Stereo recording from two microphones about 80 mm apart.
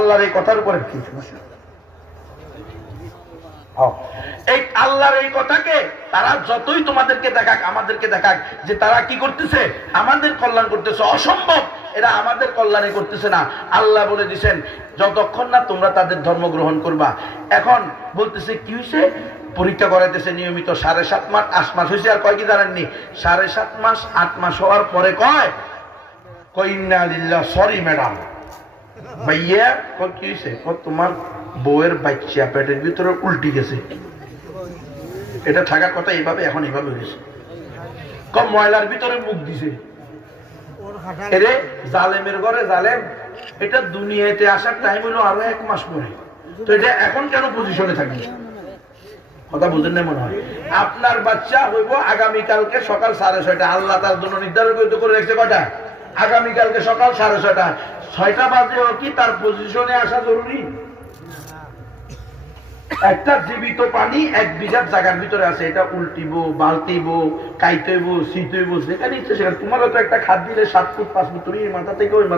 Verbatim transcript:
আল্লাহর এই কথার উপরে কি এই আল্লাহর এই কথাকে তারা যতই তোমাদেরকে দেখাক আমাদেরকে দেখাক যে তারা কি করতেছে আমাদের কল্যাণ করতেছে অসম্ভব এরা আমাদের কল্যাণে করতেছে না আল্লাহ বলে দিবেন যতক্ষণ না তোমরা তাদের ধর্ম গ্রহণ করবা এখন বলতেছে কি হইছে পরীক্ষা করাইতেছে নিয়মিত সাড়ে সাত মাস আট মাস হয়েছে আর কয় কি জানেননি সাড়ে সাত মাস আট মাস হওয়ার পরে কয় কই ইন্না লিল্লাহ সরি ম্যাডাম ভাইয়া কই কি হইছে কই তোমার বউয়ের বাচ্চা পেটের ভিতরে উল্টি গেছে এটা থাকার কথা এইভাবে এখন এইভাবে হয়েছে কম ময়লার ভিতরে মুখ দিছে এরে জালেমের ঘরে জালেম এটা দুনিয়াতে আসার টাইম হলো আরো এক মাস পরে তো এটা এখন কেন পজিশনে থাকবে কথা বুঝেন না মনে হয় আপনার বাচ্চা হইব আগামীকালকে সকাল সাড়ে ছয়টা আল্লাহ তার জন্য নির্ধারণ করে রেখেছে কটা আগামীকালকে সকাল সাড়ে ছয়টা ছয়টা বাজে কি তার পজিশনে আসা জরুরি একটা জীবিত পানি এক বিঘার জায়গার ভিতরে আছে এটা উল্টিব বালতিব কাইতেব শীতইব যেখানে ইচ্ছে সেখানে তোমারও তো একটা খাদ দিলে সাত ফুট পাঁচ ফুট মাথা থেকে ওই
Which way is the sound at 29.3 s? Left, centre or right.
Left.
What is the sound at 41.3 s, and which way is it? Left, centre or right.
A man's voice, left.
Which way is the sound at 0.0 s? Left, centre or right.
Left.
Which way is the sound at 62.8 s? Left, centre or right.
Centre.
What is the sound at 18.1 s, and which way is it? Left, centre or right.
A man's voice, left.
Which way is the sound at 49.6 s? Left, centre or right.
Left.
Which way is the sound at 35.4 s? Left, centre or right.
Left.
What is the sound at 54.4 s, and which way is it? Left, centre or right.
A man's voice, left.